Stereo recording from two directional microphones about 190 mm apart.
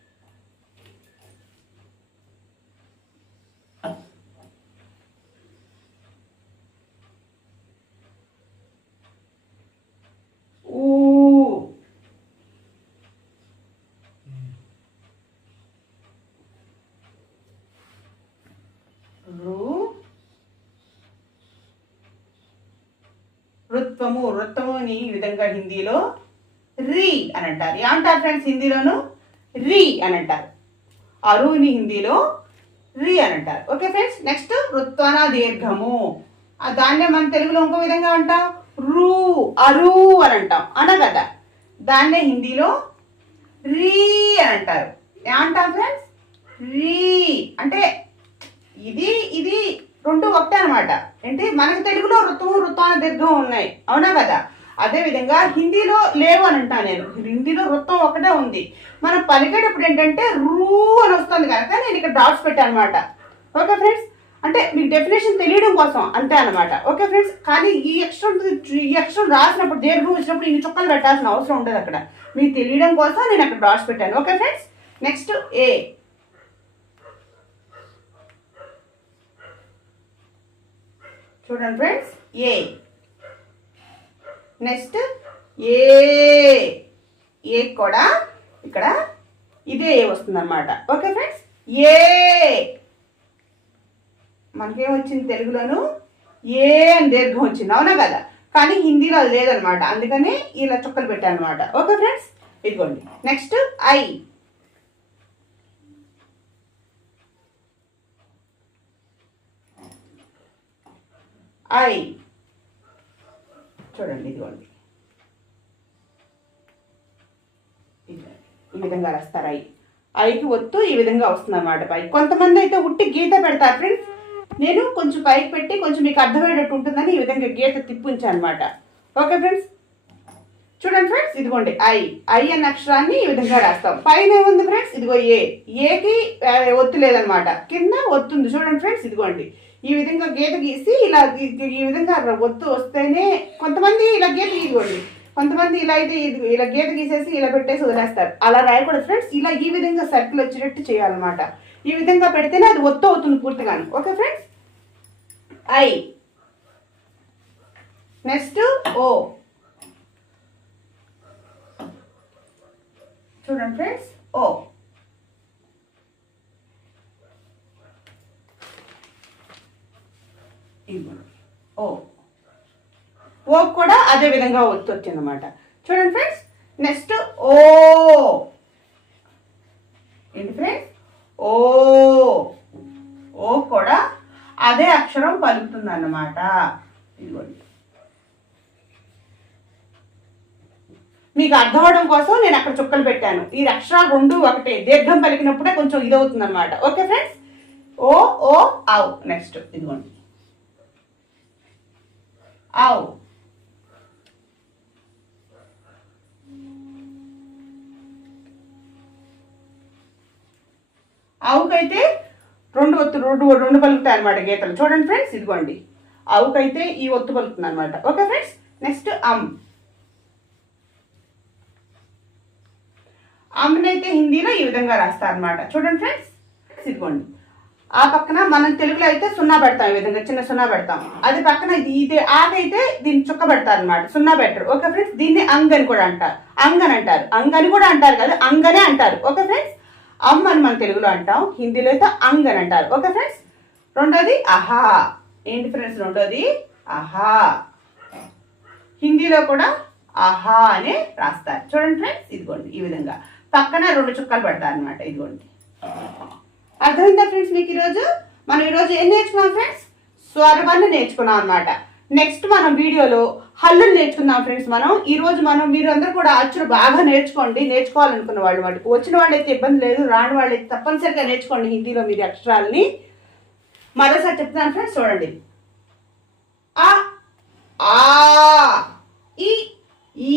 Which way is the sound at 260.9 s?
15° left (ahead or behind).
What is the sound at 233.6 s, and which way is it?
A woman's voice, 15° left (ahead or behind).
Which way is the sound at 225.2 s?
10° left (ahead or behind).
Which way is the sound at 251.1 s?
10° left (ahead or behind).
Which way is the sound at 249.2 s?
10° left (ahead or behind).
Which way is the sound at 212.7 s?
15° left (ahead or behind).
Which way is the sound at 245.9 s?
15° left (ahead or behind).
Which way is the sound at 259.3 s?
25° left (ahead or behind).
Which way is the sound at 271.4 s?
25° left (ahead or behind).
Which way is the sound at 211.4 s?
10° left (ahead or behind).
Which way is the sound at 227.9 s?
15° left (ahead or behind).